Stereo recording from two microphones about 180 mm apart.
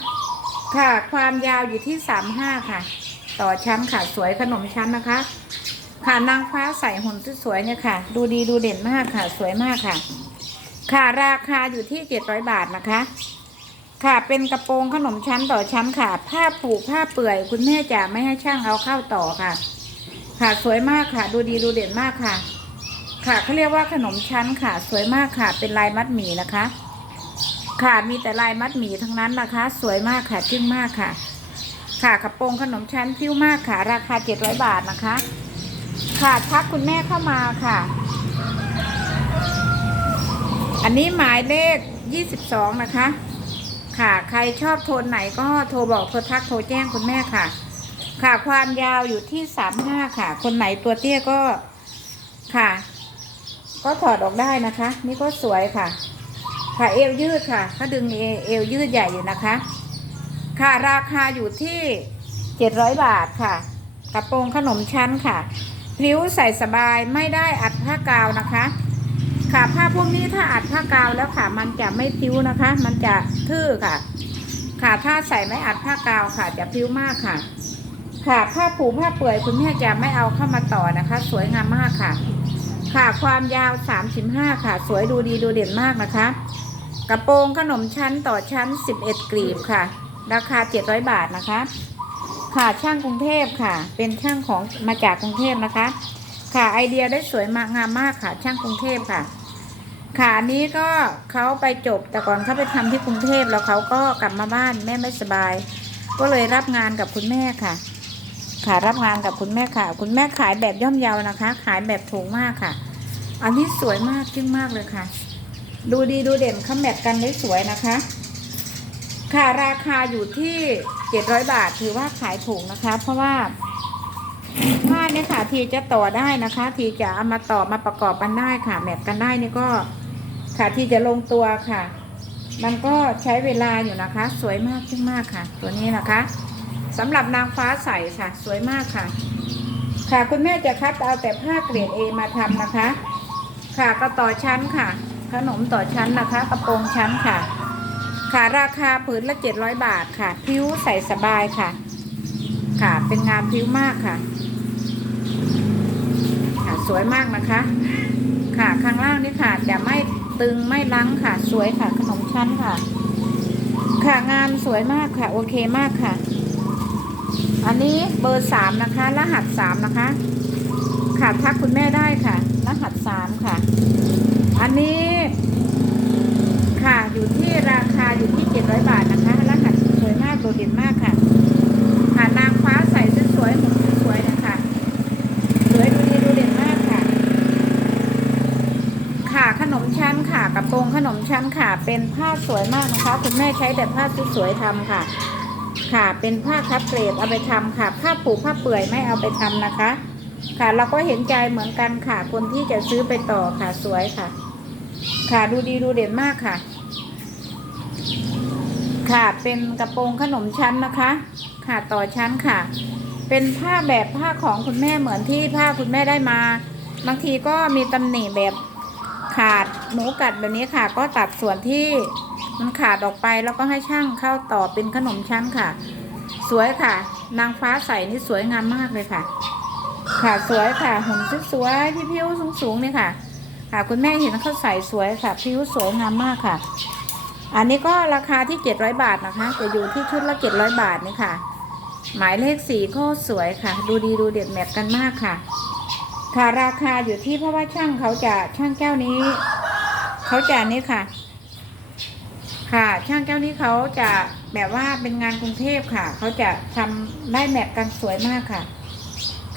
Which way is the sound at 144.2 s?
10° right (ahead or behind).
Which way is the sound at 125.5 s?
5° right (ahead or behind).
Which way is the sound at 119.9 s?
10° right (ahead or behind).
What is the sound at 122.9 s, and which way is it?
A woman's voice, 10° right (ahead or behind).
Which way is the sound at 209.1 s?
20° right (ahead or behind).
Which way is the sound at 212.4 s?
10° right (ahead or behind).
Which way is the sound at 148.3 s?
10° right (ahead or behind).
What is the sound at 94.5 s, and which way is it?
A woman's voice, 10° right (ahead or behind).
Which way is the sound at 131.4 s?
10° right (ahead or behind).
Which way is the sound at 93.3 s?
15° right (ahead or behind).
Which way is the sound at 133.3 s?
10° right (ahead or behind).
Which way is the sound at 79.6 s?
15° right (ahead or behind).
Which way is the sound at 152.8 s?
15° right (ahead or behind).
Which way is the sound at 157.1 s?
15° right (ahead or behind).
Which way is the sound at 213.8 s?
10° right (ahead or behind).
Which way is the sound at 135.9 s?
10° right (ahead or behind).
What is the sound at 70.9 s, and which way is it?
A woman's voice, 15° right (ahead or behind).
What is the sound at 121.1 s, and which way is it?
A woman's voice, 10° right (ahead or behind).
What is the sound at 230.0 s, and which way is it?
Speech, 5° right (ahead or behind).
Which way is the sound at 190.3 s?
10° right (ahead or behind).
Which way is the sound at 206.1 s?
10° right (ahead or behind).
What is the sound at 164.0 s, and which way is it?
A woman's voice, 15° right (ahead or behind).